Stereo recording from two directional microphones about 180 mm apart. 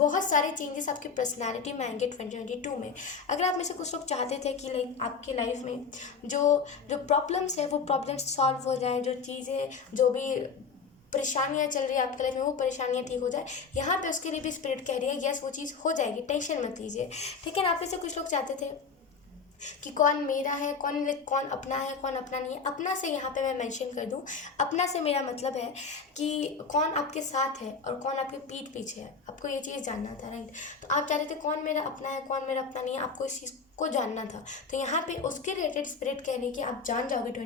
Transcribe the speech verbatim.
बहुत सारे चेंजेस आपकी पर्सनालिटी में आएंगे ट्वेंटी ट्वेंटी टू में। अगर आप में से कुछ लोग चाहते थे कि लाइक आपकी लाइफ में जो जो प्रॉब्लम्स है वो प्रॉब्लम्स सॉल्व हो जाएं, जो चीज़ें जो भी परेशानियाँ चल रही है आपके लाइफ में वो परेशानियाँ ठीक हो जाए, यहाँ पे उसके लिए भी स्पिरिट कह रही है यस वो चीज़ हो जाएगी, टेंशन मत लीजिए। ठीक है ना। आप में से कुछ लोग चाहते थे कि कौन मेरा है, कौन कौन अपना है, कौन अपना नहीं है। अपना से यहाँ पे मैं मेंशन कर दूँ, अपना से मेरा मतलब है कि कौन आपके साथ है और कौन आपके पीठ पीछे है, आपको ये चीज़ जानना था, राइट। तो आप चाहते थे कौन मेरा अपना है, कौन मेरा अपना नहीं है, आपको इस चीज़ को जानना था। तो यहाँ पे उसके रिलेटेड स्पिरिट कह रही है कि आप जान जाओगे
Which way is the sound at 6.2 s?
40° left (ahead or behind).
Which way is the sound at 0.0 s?
45° left (ahead or behind).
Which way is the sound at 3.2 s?
40° left (ahead or behind).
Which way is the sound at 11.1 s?
45° left (ahead or behind).